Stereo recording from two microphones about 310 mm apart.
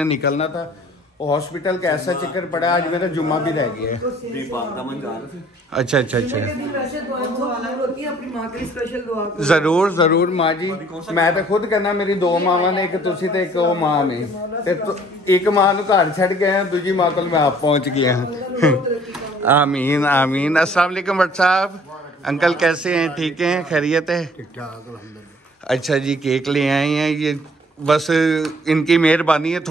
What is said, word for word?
निकलना था हॉस्पिटल का ऐसा चक्कर पड़ा, आज मेरा जुम्मा भी रह गया है। अच्छा अच्छा अच्छा जरूर जरूर माँ जी, मैं तो खुद कहना मेरी दो मावां ने, एक तुसी ते एक वो मां ने, ते एक मां नूं घर छड्ड गए, दूजी मां कोल मैं आप पहुंच गया। आमीन आमीन। अस्सलाम वालेकुम भट्ट साहब, अंकल कैसे हैं? ठीक हैं, खैरियत है? अच्छा जी, केक ले आए हैं, ये बस इनकी मेहरबानी है।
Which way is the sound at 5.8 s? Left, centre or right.
Centre.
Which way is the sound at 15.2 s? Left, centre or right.
Centre.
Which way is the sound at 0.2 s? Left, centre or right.
Left.